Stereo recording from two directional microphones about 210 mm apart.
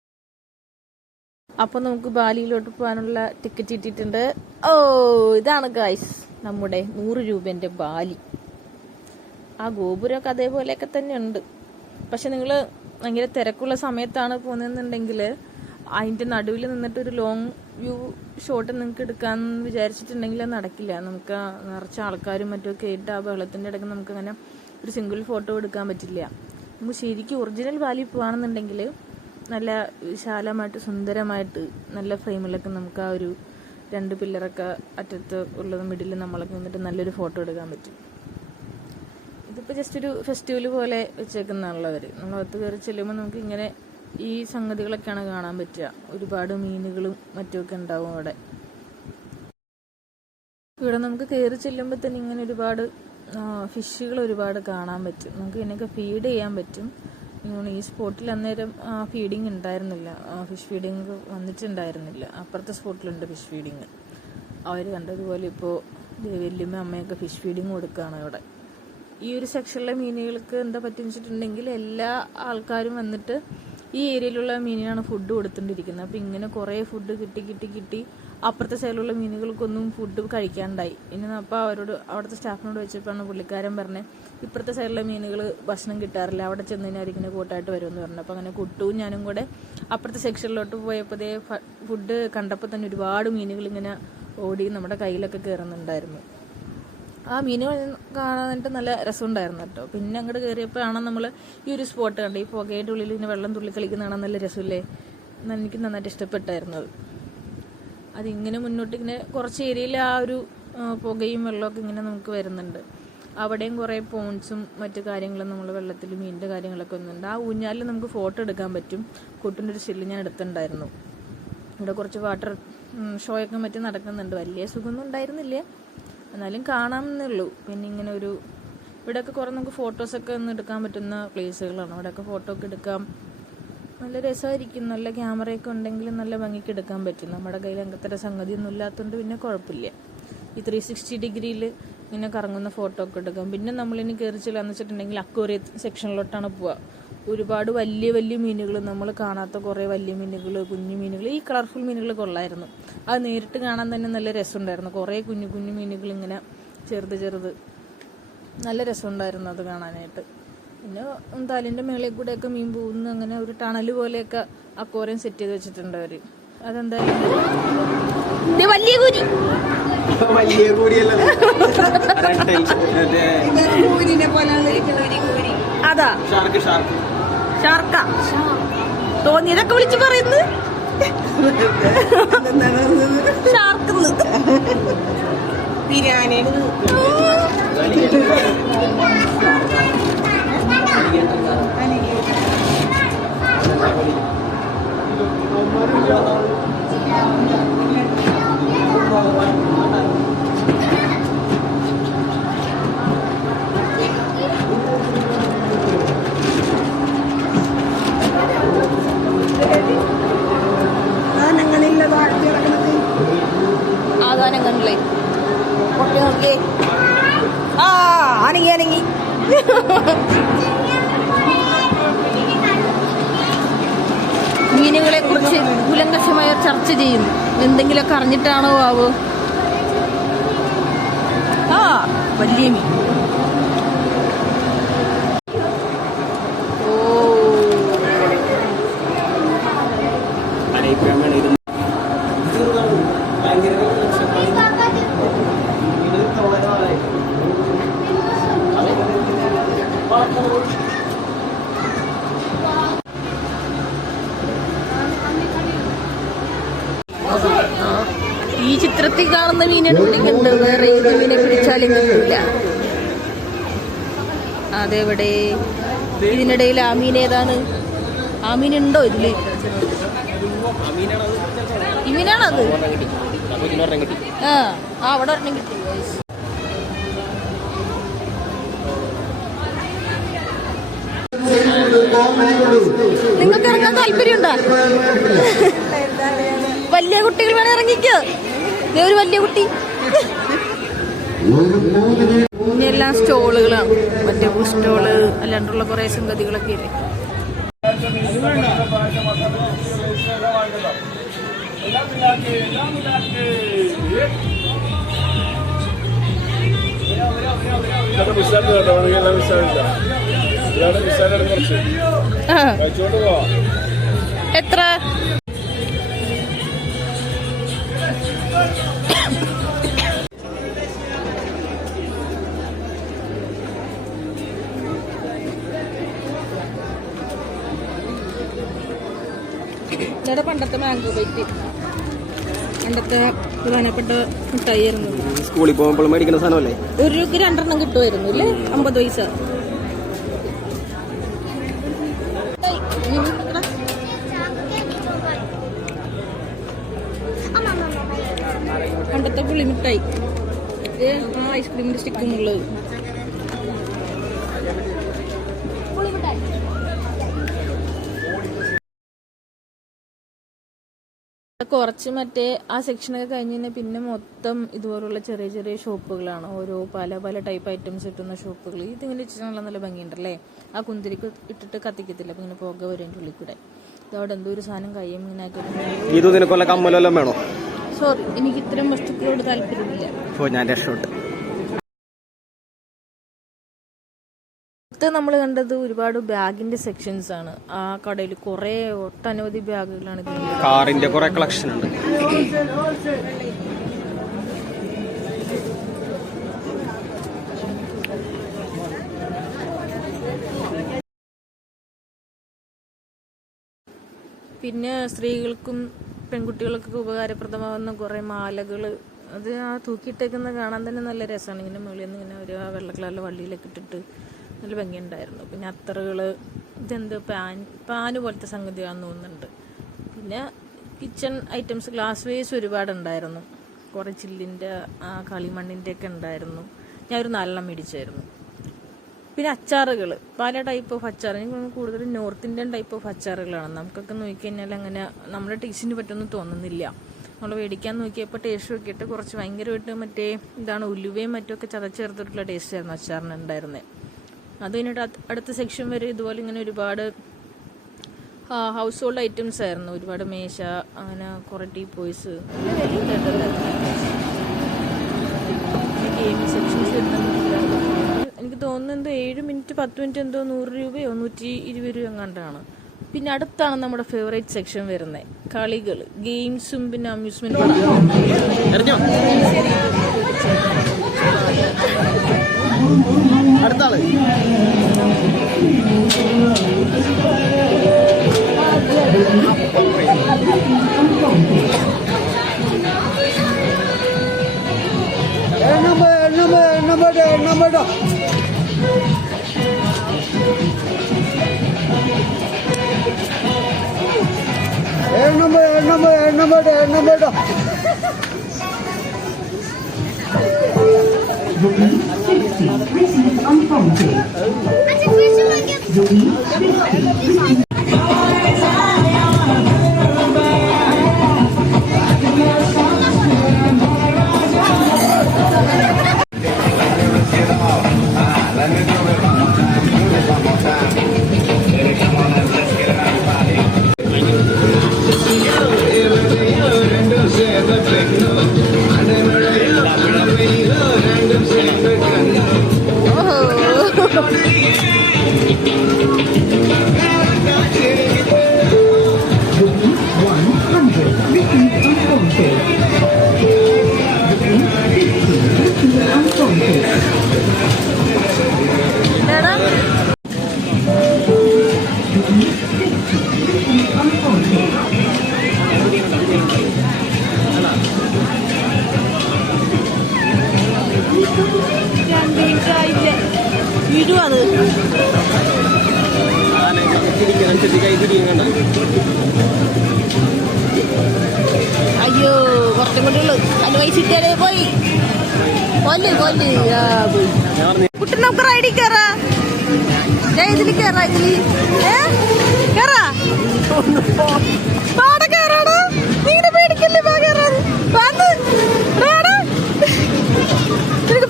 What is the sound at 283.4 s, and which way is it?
Chatter, 10° left (ahead or behind).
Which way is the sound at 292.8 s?
10° right (ahead or behind).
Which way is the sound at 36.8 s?
10° right (ahead or behind).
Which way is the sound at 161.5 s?
15° right (ahead or behind).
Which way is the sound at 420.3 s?
Centre (ahead or behind).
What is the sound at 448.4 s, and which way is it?
Speech, centre (ahead or behind).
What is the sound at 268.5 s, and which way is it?
Speech, centre (ahead or behind).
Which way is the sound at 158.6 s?
15° right (ahead or behind).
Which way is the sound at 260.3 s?
15° left (ahead or behind).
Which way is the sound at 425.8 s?
10° right (ahead or behind).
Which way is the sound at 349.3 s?
40° right (ahead or behind).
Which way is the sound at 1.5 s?
30° right (ahead or behind).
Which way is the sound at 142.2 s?
5° right (ahead or behind).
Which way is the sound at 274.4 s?
Centre (ahead or behind).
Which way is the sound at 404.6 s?
Centre (ahead or behind).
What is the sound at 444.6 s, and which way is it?
Speech, 5° right (ahead or behind).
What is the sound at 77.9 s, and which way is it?
A woman's voice, 10° right (ahead or behind).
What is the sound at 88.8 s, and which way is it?
A woman's voice, 5° right (ahead or behind).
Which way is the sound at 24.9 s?
10° right (ahead or behind).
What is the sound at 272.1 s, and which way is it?
A woman's voice, centre (ahead or behind).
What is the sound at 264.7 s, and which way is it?
Speech, centre (ahead or behind).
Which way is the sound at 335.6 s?
Centre (ahead or behind).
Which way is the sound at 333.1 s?
40° right (ahead or behind).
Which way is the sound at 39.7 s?
10° right (ahead or behind).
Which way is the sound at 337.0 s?
30° right (ahead or behind).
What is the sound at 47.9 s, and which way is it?
A woman's voice, 10° right (ahead or behind).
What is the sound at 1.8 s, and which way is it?
A woman's voice, 20° right (ahead or behind).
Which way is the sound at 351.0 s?
50° right (ahead or behind).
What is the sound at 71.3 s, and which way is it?
A woman's voice, 10° right (ahead or behind).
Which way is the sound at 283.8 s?
5° left (ahead or behind).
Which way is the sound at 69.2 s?
5° right (ahead or behind).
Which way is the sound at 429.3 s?
5° right (ahead or behind).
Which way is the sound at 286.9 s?
10° right (ahead or behind).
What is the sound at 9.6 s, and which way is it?
A woman's voice, 5° right (ahead or behind).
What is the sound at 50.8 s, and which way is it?
A woman's voice, 20° right (ahead or behind).